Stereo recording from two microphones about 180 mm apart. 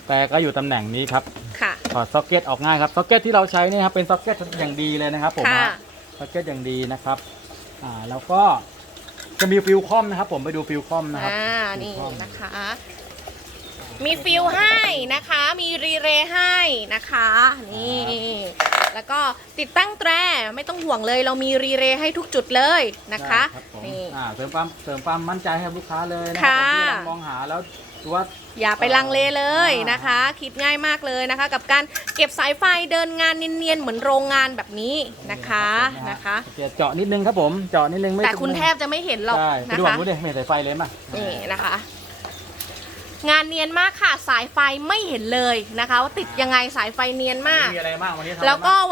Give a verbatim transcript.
แต่ก็อยู่ตำแหน่งนี้ครับค่ะถอดซ็อกเก็ตออกง่ายครับซ็อกเก็ตที่เราใช้นี่ครับเป็นซ็อกเก็ตอย่างดีเลยนะครับผมซ็อกเก็ตอย่างดีนะครับอ่าแล้วก็จะมีฟิวคอมนะครับผมไปดูฟิวคอมนะครับอ่านี่นะคะมีฟิวให้นะคะมีรีเลย์ให้นะคะนี่แล้วก็ติดตั้งแตรไม่ต้องห่วงเลยเรามีรีเลย์ให้ทุกจุดเลยนะคะนี่เสริมความเสริมความมั่นใจให้ลูกค้าเลยนะคะที่กำลังมองหาแล้วตัวอย่าไปลังเลเลยนะคะคิดง่ายมากเลยนะคะกับการเก็บสายไฟเดินงานเนียนๆเหมือนโรงงานแบบนี้นะคะนะคะเจาะนิดนึงครับผมเจาะนิดนึงแต่คุณแทบจะไม่เห็นหรอกนะคะดูดิไม่เห็นสายไฟเลยมั้ยนี่นะคะงานเนียนมากค่ะสายไฟไม่เห็นเลยนะคะว่าติดยังไงสายไฟเนียนมากแล้วก็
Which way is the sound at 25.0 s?
15° right (ahead or behind).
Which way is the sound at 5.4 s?
5° left (ahead or behind).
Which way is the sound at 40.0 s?
25° right (ahead or behind).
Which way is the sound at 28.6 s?
Centre (ahead or behind).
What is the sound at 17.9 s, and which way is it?
Speech, 25° right (ahead or behind).